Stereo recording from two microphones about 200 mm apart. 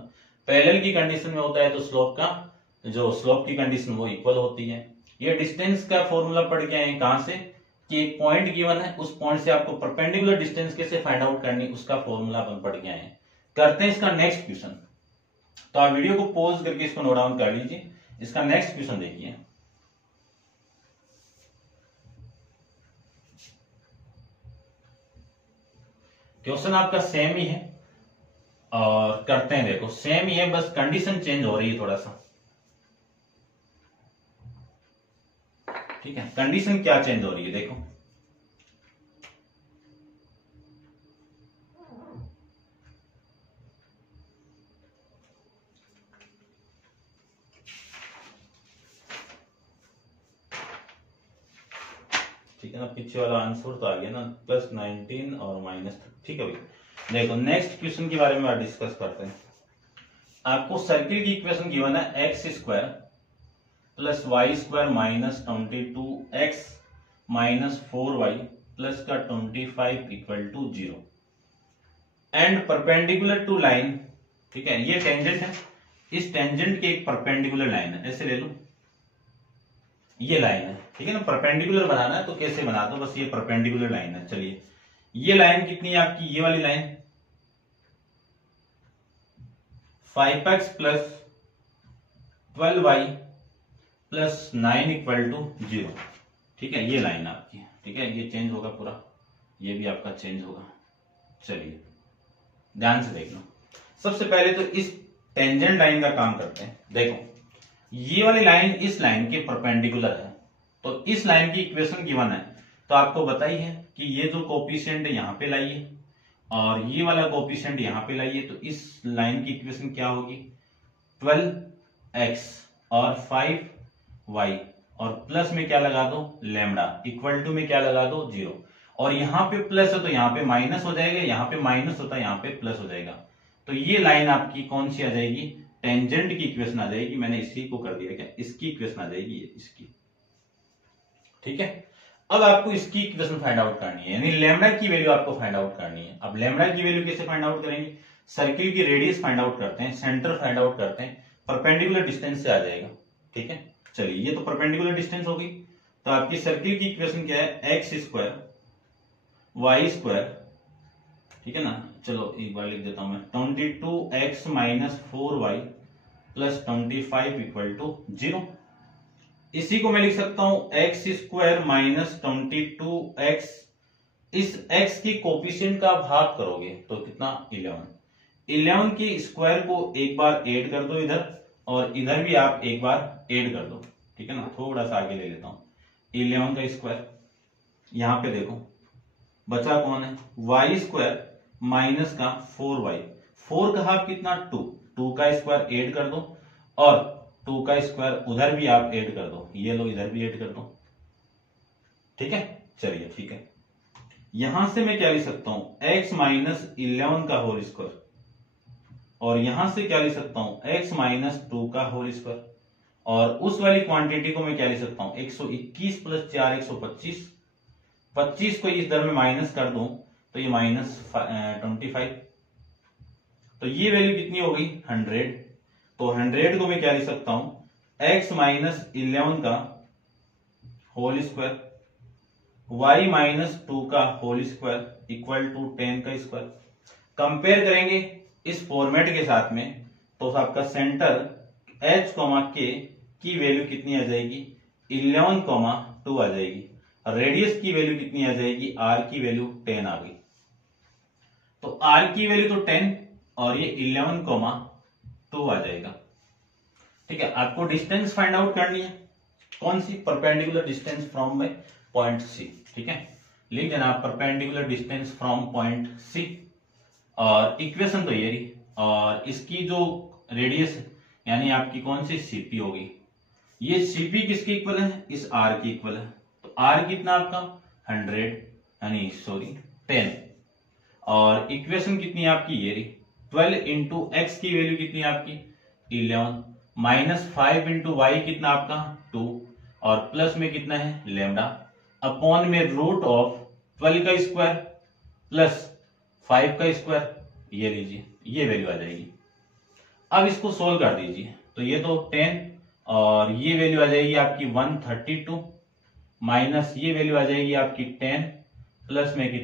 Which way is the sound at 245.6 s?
10° right (ahead or behind).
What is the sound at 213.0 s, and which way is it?
Speech, 10° right (ahead or behind).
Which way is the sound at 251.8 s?
15° right (ahead or behind).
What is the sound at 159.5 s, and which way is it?
A man's voice, 15° right (ahead or behind).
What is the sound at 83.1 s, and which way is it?
A man's voice, 10° right (ahead or behind).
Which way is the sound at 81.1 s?
10° right (ahead or behind).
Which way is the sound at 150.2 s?
15° right (ahead or behind).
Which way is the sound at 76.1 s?
10° right (ahead or behind).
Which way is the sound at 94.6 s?
10° right (ahead or behind).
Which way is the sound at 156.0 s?
15° right (ahead or behind).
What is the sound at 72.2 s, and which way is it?
A man's voice, 20° right (ahead or behind).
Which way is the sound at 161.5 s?
15° right (ahead or behind).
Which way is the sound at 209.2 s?
10° right (ahead or behind).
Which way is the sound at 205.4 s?
10° right (ahead or behind).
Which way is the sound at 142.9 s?
15° right (ahead or behind).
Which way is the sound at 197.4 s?
10° right (ahead or behind).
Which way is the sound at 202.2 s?
20° right (ahead or behind).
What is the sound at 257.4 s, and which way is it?
A man's voice, 15° right (ahead or behind).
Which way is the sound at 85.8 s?
10° right (ahead or behind).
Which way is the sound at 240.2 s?
15° right (ahead or behind).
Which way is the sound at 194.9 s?
10° right (ahead or behind).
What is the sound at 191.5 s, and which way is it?
Speech, 15° right (ahead or behind).